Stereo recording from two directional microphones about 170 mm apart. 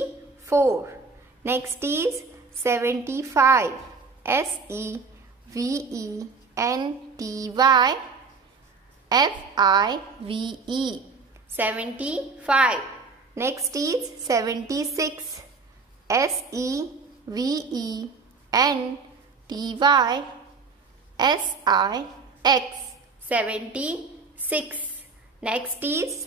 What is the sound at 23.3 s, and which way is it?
A woman's voice, 10° right (ahead or behind).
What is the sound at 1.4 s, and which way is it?
A woman's voice, 15° right (ahead or behind).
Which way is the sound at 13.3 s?
15° right (ahead or behind).